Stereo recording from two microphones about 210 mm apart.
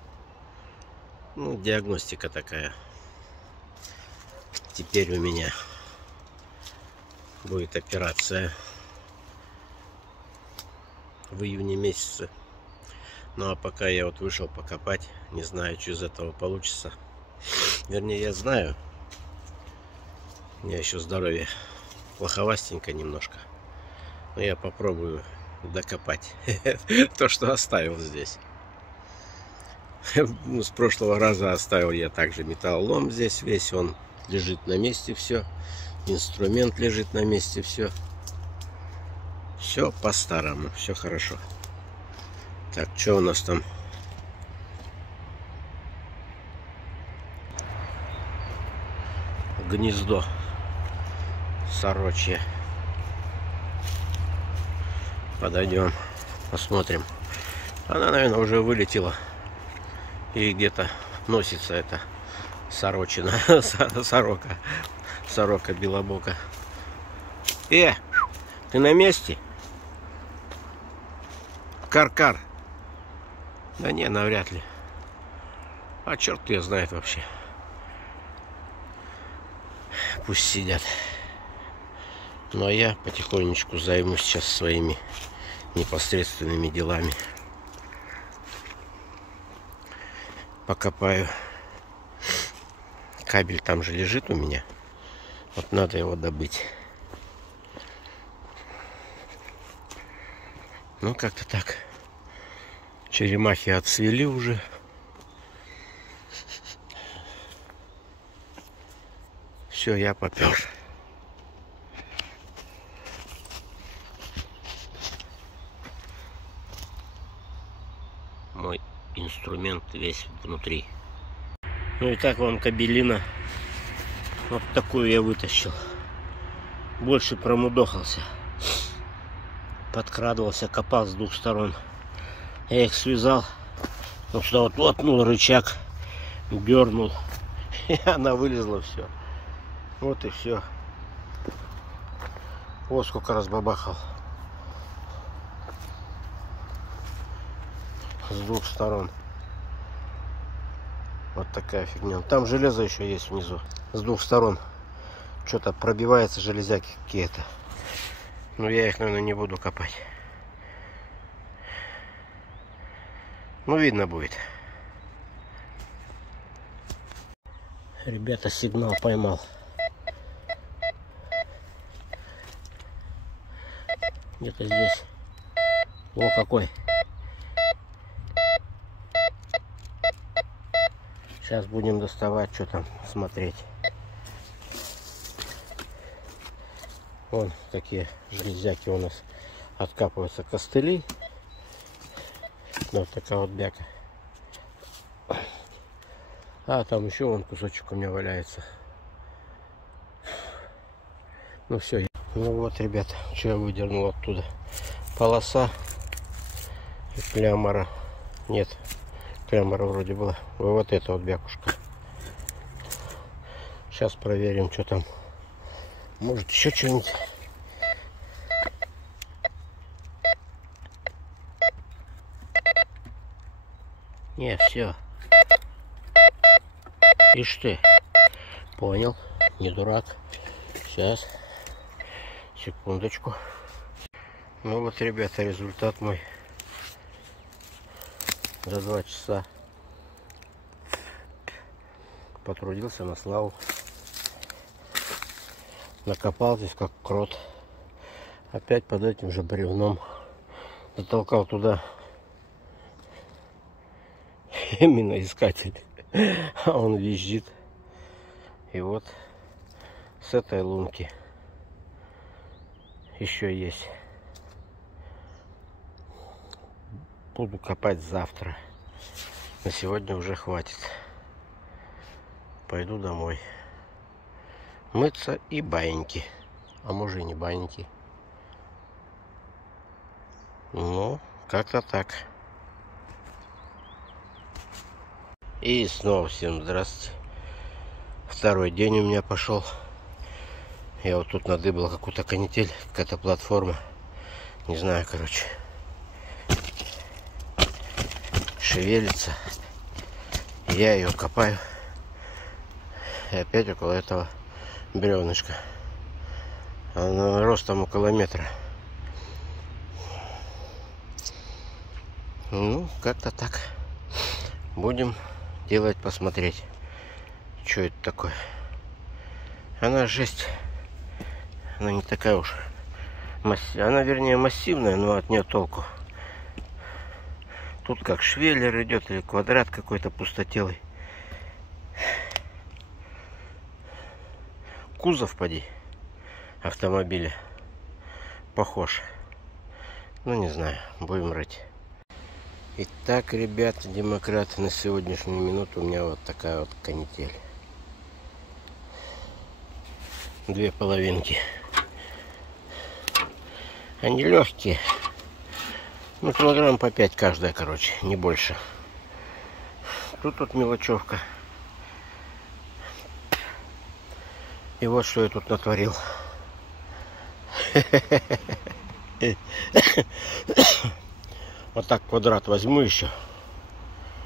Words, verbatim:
Ну, диагностика такая. Теперь у меня будет операция в июне месяце. Ну а пока я вот вышел покопать, не знаю, что из этого получится. Вернее, я знаю, у меня еще здоровье плоховастенько немножко, но я попробую докопать то, что оставил здесь. С прошлого раза оставил я также металлолом здесь весь, он лежит на месте, все, инструмент лежит на месте, все, все по-старому, все хорошо. Так, что у нас там? Гнездо сорочье. Подойдем, посмотрим. Она, наверное, уже вылетела. И где-то носится эта сорочина, сорока, сорока белобока. Э, ты на месте? Кар-кар. Да не, навряд ли. А черт ее знает вообще. Пусть сидят. Ну а я потихонечку займусь сейчас своими непосредственными делами. Покопаю. Кабель там же лежит у меня. Вот надо его добыть. Ну как-то так. Черемахи отцвели уже. Все, я попер. Мой инструмент весь внутри. Ну и так вам кабелина. Вот такую я вытащил. Больше промудохался. Подкрадывался, копал с двух сторон. Я их связал. Ну сюда вот воткнул рычаг, дернул. И она вылезла, все. Вот и все. Вот сколько разбабахал. С двух сторон. Вот такая фигня. Там железо еще есть внизу. С двух сторон. Что-то пробивается, железяки какие-то. Но я их, наверное, не буду копать. Ну, видно будет. Ребята, сигнал поймал. Где-то здесь. О, какой. Сейчас будем доставать, что там смотреть. Вон такие железяки у нас откапываются, костыли. Вот такая вот бяка. А, там еще вон кусочек у меня валяется. Ну все. Ну вот, ребят, что я выдернул оттуда. Полоса и клямора. Нет, клямора вроде была. Вот эта вот бякушка. Сейчас проверим, что там. Может, еще что-нибудь. Не, все. Ишь ты. Понял. Не дурак. Сейчас. Секундочку. Ну вот, ребята, результат мой. За два часа потрудился на славу. Накопал здесь как крот. Опять под этим же бревном. Затолкал туда именно искатель. А он визжит. И вот с этой лунки еще есть. Буду копать завтра. На сегодня уже хватит. Пойду домой. Мыться и баиньки. А может и не баиньки. Ну, как-то так. И снова всем здравствуйте. Второй день у меня пошел. Я вот тут надыбал какую-то канитель. Какая-то платформа. Не знаю, короче. Шевелится. Я ее копаю. И опять около этого бревнышка. Она ростом около метра. Ну, как-то так. Будем делать, посмотреть, что это такое. Она жесть. Она не такая уж массивная. Она, вернее, массивная, но от нее толку. Тут как швеллер идет или квадрат какой-то пустотелый. Кузов, поди, автомобиля похож. Ну, не знаю, будем рыть. Итак, ребята, демократы, на сегодняшнюю минуту у меня вот такая вот канитель. Две половинки. Они легкие. Ну, килограмм по пять каждая, короче, не больше. Тут вот мелочевка. И вот что я тут натворил. Вот так квадрат возьму еще.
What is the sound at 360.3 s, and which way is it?
Speech, 10° left (ahead or behind).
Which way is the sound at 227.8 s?
20° left (ahead or behind).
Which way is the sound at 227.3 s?
5° left (ahead or behind).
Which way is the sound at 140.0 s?
15° left (ahead or behind).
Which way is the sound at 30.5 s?
10° left (ahead or behind).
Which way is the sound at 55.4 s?
10° left (ahead or behind).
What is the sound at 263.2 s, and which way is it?
Speech, 10° right (ahead or behind).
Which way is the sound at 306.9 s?
15° left (ahead or behind).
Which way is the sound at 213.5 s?
5° left (ahead or behind).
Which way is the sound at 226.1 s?
25° left (ahead or behind).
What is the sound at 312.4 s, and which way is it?
Speech, 5° left (ahead or behind).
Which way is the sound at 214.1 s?
5° left (ahead or behind).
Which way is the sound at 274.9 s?
5° right (ahead or behind).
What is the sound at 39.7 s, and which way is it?
Speech, 5° left (ahead or behind).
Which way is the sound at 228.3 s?
5° left (ahead or behind).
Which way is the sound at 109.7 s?
15° left (ahead or behind).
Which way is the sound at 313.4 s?
5° left (ahead or behind).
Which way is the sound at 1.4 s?
5° left (ahead or behind).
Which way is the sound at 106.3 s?
25° left (ahead or behind).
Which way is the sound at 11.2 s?
5° left (ahead or behind).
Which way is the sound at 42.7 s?
10° left (ahead or behind).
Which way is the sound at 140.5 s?
15° left (ahead or behind).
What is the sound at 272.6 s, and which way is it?
Speech, 5° left (ahead or behind).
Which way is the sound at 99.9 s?
10° left (ahead or behind).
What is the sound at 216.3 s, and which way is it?
Telephone dialing, 15° left (ahead or behind).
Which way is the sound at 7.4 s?
5° left (ahead or behind).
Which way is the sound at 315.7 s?
Centre (ahead or behind).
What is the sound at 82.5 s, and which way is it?
Speech, 25° left (ahead or behind).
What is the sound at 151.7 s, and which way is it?
Speech, 15° left (ahead or behind).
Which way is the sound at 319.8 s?
Centre (ahead or behind).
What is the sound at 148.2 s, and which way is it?
Speech, 10° left (ahead or behind).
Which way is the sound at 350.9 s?
5° left (ahead or behind).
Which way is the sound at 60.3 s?
10° left (ahead or behind).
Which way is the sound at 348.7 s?
15° right (ahead or behind).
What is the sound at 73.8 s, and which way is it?
Speech, 10° left (ahead or behind).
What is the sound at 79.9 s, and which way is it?
Speech, 10° left (ahead or behind).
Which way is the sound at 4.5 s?
15° left (ahead or behind).